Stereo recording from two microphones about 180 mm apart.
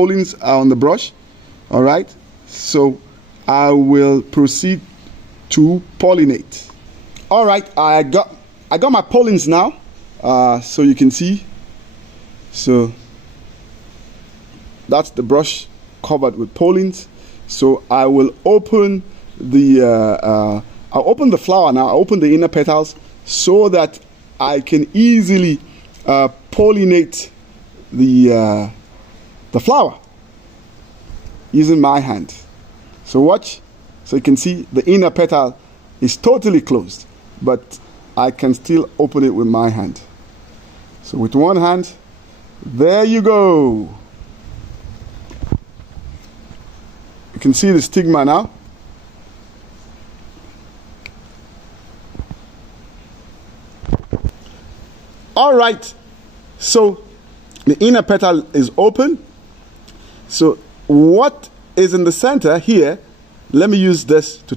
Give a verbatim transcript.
Rollings are on the brush. All right, so I will proceed to pollinate. All right, I got I got my pollens now, uh, so you can see. So that's the brush covered with pollens. So I will open the uh, uh, I'll open the flower now. I'll open the inner petals so that I can easily uh, pollinate the uh, the flower using my hand. So watch. So you can see the inner petal is totally closed, but I can still open it with my hand. So with one hand, there you go. You can see the stigma now. All right, so the inner petal is open. So what is in the center here, let me use this to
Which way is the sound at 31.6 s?
35° right (ahead or behind).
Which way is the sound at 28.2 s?
35° right (ahead or behind).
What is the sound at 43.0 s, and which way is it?
Speech, 40° right (ahead or behind).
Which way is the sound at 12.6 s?
35° right (ahead or behind).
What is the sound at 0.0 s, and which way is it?
A man's voice, 25° right (ahead or behind).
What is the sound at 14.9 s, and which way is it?
Speech, 35° right (ahead or behind).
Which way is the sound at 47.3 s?
30° right (ahead or behind).